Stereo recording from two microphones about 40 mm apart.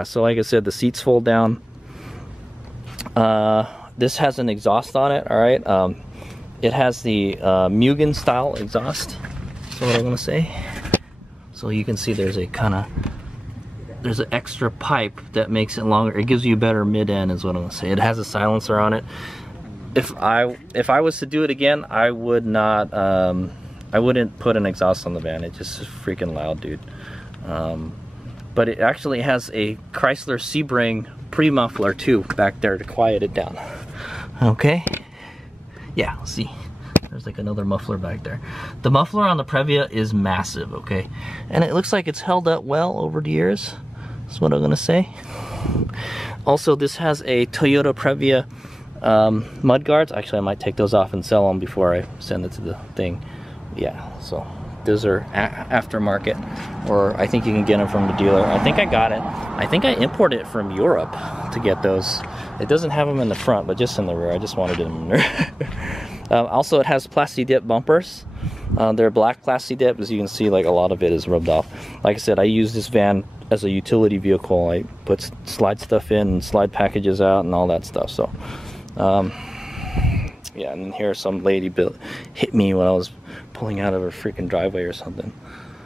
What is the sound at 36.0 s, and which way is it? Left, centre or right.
Speech, centre.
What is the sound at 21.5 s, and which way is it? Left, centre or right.
Speech, centre.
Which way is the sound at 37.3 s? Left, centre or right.
Centre.